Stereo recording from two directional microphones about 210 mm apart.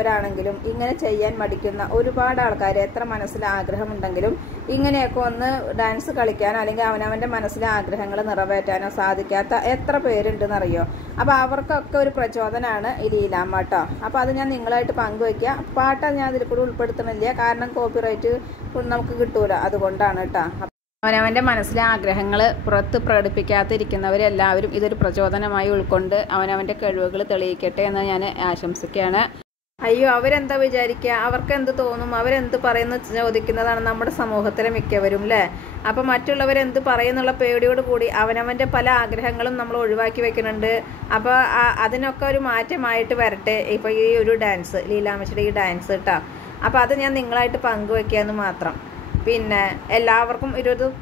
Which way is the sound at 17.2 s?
15° left (ahead or behind).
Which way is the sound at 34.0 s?
5° left (ahead or behind).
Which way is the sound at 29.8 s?
5° left (ahead or behind).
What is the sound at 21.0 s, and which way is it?
A woman's voice, 10° left (ahead or behind).